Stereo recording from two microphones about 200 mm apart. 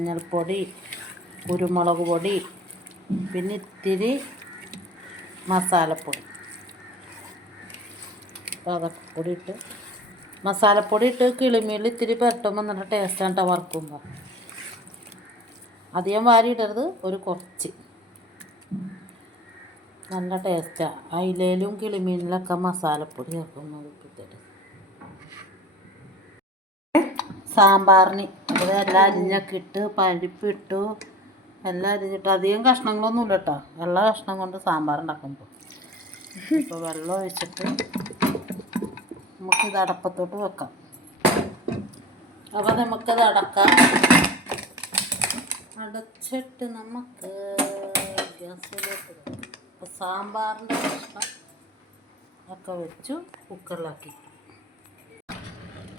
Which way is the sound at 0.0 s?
25° right (ahead or behind).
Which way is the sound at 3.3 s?
30° right (ahead or behind).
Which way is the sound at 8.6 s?
25° right (ahead or behind).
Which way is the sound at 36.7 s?
5° right (ahead or behind).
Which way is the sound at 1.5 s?
35° right (ahead or behind).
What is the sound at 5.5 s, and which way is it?
Speech, 25° right (ahead or behind).